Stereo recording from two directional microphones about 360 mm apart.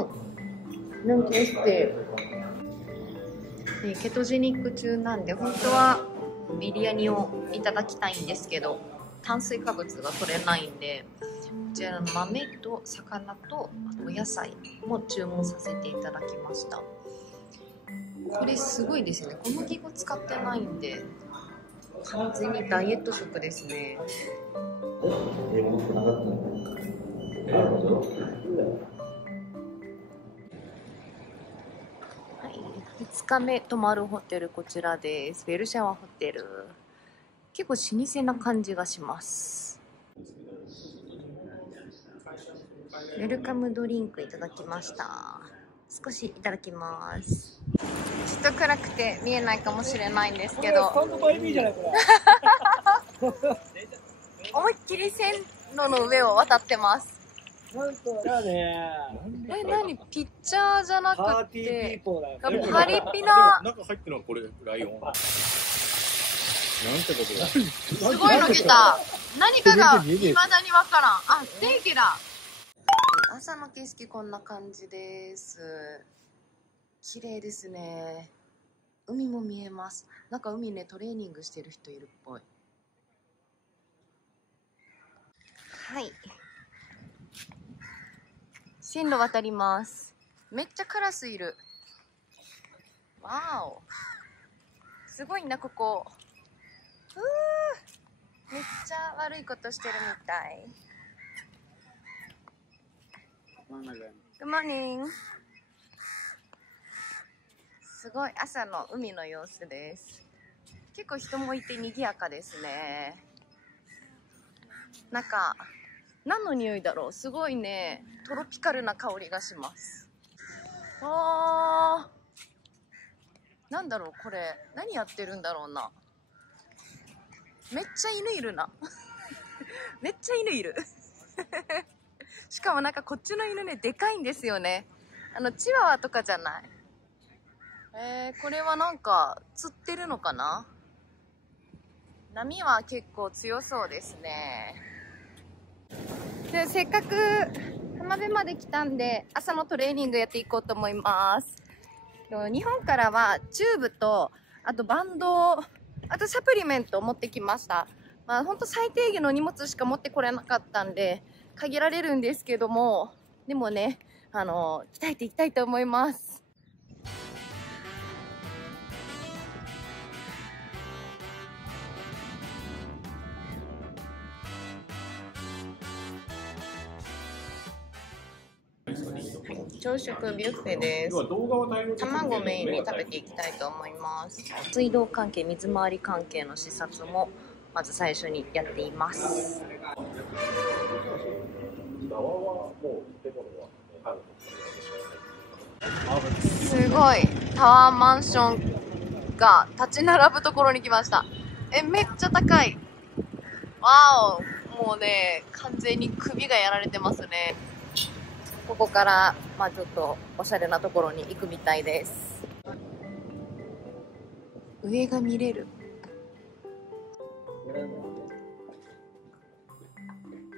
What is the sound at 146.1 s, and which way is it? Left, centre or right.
Speech, centre.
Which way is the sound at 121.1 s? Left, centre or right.
Centre.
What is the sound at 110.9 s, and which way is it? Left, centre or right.
A woman's voice, centre.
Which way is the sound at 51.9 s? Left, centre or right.
Centre.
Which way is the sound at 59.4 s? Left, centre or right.
Centre.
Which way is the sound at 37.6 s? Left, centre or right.
Centre.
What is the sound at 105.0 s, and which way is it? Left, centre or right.
Speech, centre.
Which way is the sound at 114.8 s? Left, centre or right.
Centre.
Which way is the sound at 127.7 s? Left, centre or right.
Centre.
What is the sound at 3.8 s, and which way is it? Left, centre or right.
Speech, centre.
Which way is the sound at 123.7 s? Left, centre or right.
Centre.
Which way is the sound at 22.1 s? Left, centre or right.
Centre.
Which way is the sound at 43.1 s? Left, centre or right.
Centre.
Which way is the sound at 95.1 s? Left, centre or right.
Centre.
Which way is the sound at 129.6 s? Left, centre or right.
Centre.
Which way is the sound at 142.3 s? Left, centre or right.
Centre.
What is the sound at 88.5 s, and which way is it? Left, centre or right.
Speech, centre.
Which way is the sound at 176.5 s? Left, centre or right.
Centre.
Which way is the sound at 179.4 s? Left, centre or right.
Centre.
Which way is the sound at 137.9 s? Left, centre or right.
Centre.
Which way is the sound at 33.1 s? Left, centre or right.
Centre.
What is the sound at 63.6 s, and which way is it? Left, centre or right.
Speech, right.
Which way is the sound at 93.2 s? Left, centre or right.
Centre.